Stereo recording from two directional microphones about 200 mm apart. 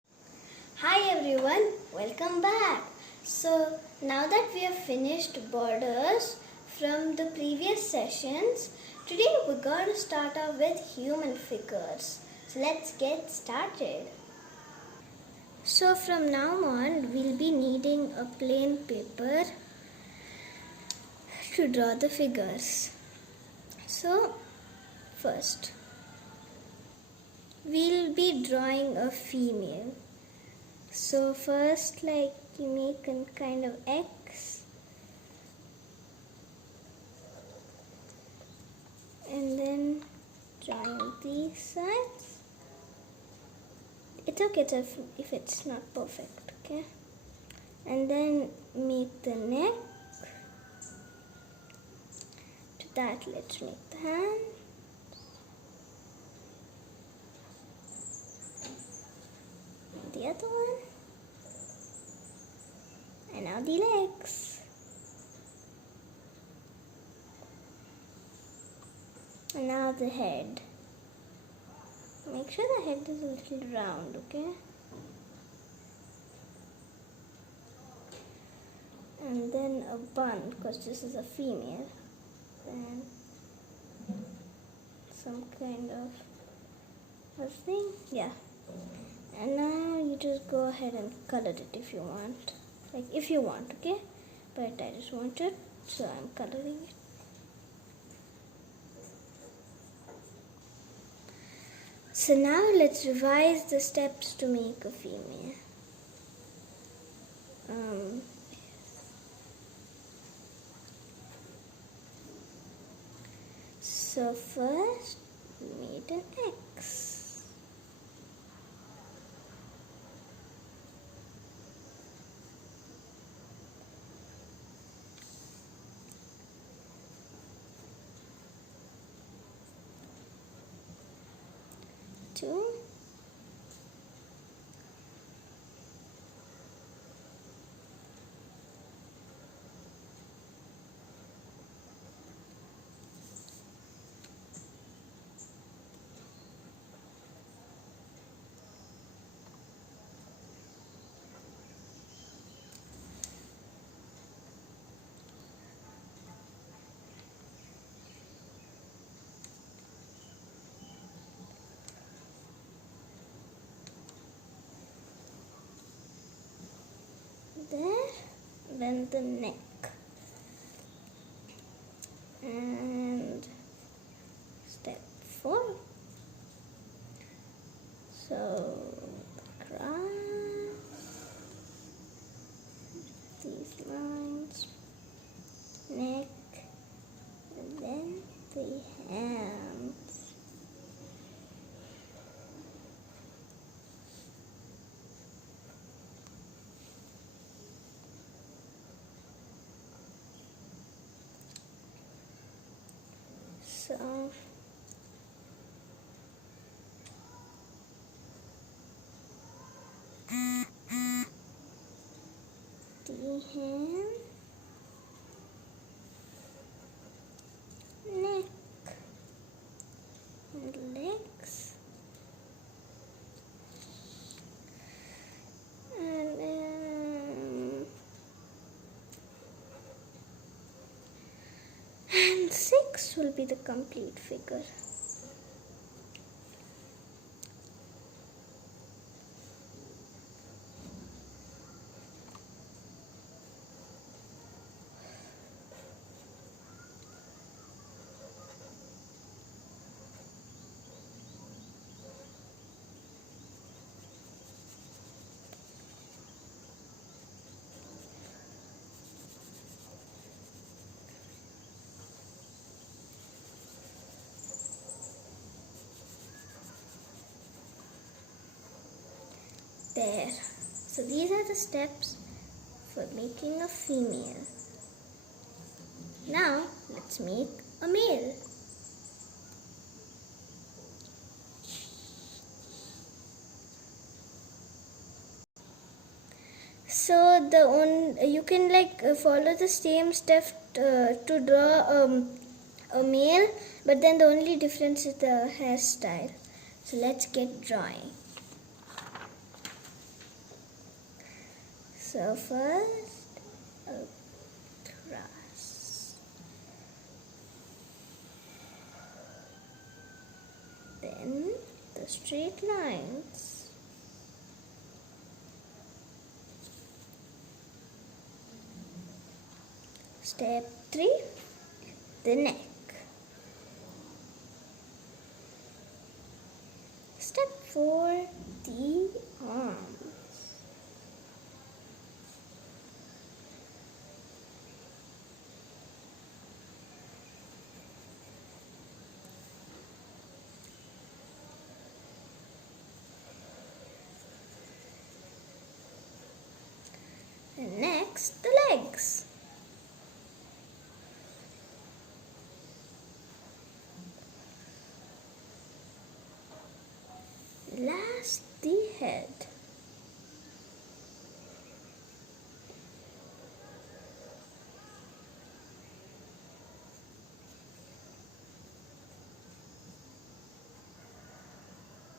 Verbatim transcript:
Hi everyone, welcome back. So now that we have finished borders from the previous sessions, today we're going to start off with human figures. So let's get started. So from now on, we'll be needing a plain paper to draw the figures. So first, we'll be drawing a female. So first, like, you make a kind of X, and then join these sides. It's okay if, if it's not perfect, okay? And then make the neck. To that, let's make the hand. The other one. And now the legs. And now the head. Make sure the head is a little round, okay? And then a bun, because this is a female. And some kind of a thing, yeah. And now you just go ahead and color it if you want. Like if you want, okay? But I just want it, so I'm coloring it. So now let's revise the steps to make a female. Um, so first, we made an X. Two. There, then the neck, and step four. So the cross, these lines, neck, and then the hands. So हैं neck and legs and um, and six will be the complete figure. There. So these are the steps for making a female. Now let's make a male. So the on you can like follow the same steps uh, to draw um, a male, but then the only difference is the hairstyle. So let's get drawing. So first, a grass. Then the straight lines. Step three, the neck. Step four, the arm. And next, the legs. Last, the head.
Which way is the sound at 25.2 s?
55° right (ahead or behind).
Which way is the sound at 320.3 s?
55° right (ahead or behind).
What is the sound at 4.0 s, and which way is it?
A child's voice, 15° left (ahead or behind).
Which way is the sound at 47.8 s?
45° right (ahead or behind).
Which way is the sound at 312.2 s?
50° right (ahead or behind).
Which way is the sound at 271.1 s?
50° right (ahead or behind).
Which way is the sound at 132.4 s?
45° right (ahead or behind).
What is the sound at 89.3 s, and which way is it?
A woman's voice, 40° right (ahead or behind).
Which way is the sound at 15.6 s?
55° right (ahead or behind).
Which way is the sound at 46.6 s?
45° right (ahead or behind).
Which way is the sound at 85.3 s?
40° right (ahead or behind).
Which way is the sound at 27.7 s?
60° right (ahead or behind).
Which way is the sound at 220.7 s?
50° right (ahead or behind).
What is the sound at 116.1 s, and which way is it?
A woman's voice, 45° right (ahead or behind).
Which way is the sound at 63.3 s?
45° right (ahead or behind).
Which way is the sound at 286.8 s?
50° right (ahead or behind).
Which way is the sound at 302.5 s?
50° right (ahead or behind).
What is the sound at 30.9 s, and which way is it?
Female singing, 50° right (ahead or behind).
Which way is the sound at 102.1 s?
45° right (ahead or behind).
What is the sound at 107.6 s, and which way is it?
Owl, 45° right (ahead or behind).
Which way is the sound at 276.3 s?
60° right (ahead or behind).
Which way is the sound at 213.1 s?
50° right (ahead or behind).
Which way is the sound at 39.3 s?
45° right (ahead or behind).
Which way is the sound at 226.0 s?
55° right (ahead or behind).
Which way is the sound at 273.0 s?
40° right (ahead or behind).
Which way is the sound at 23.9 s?
50° right (ahead or behind).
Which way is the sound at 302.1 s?
55° right (ahead or behind).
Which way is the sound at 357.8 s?
55° right (ahead or behind).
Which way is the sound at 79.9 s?
40° right (ahead or behind).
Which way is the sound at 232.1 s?
55° right (ahead or behind).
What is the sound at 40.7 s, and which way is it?
Female singing, 40° right (ahead or behind).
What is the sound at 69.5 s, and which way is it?
Speech, 40° right (ahead or behind).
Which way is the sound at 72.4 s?
40° right (ahead or behind).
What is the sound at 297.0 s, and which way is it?
A woman's voice, 60° right (ahead or behind).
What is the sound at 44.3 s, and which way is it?
Female singing, 45° right (ahead or behind).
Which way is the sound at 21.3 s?
55° right (ahead or behind).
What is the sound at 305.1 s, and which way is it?
Whispering, 55° right (ahead or behind).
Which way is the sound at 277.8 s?
60° right (ahead or behind).